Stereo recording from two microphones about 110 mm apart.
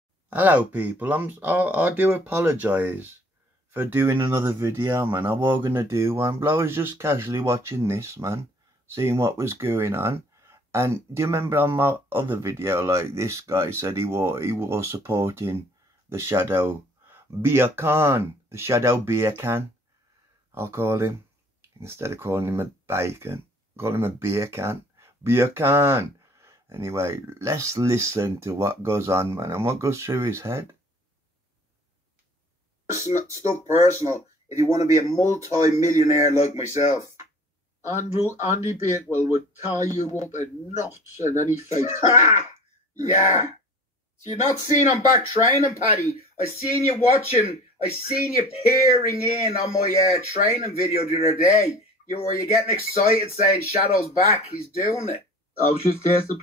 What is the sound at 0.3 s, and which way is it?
Speech, 15° right (ahead or behind).